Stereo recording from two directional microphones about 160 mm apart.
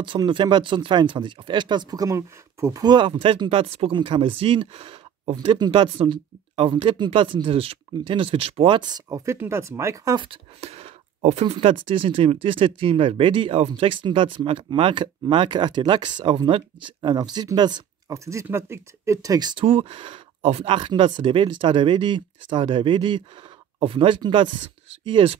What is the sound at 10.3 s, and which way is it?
Speech, 40° right (ahead or behind).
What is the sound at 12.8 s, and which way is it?
Speech, 35° right (ahead or behind).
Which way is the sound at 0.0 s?
30° right (ahead or behind).